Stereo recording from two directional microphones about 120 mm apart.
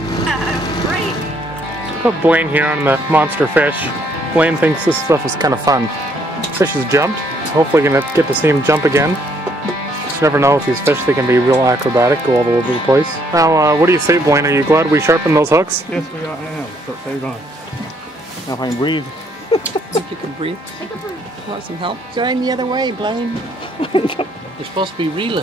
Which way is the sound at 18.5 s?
40° left (ahead or behind).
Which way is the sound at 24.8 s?
45° right (ahead or behind).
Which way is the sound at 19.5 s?
55° left (ahead or behind).